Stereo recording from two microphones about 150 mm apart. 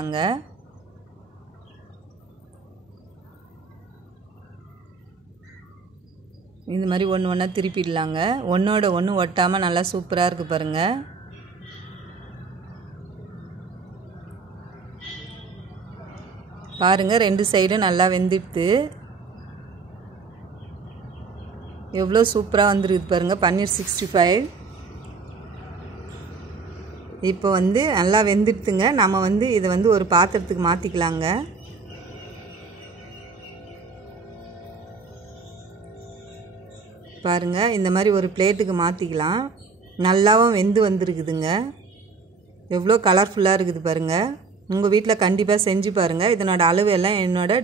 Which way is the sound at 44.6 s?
30° right (ahead or behind).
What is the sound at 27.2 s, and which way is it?
A woman's voice, 30° right (ahead or behind).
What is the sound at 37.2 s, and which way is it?
A woman's voice, 30° right (ahead or behind).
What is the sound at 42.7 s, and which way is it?
A woman's voice, 35° right (ahead or behind).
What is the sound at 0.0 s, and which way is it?
Speech, 35° right (ahead or behind).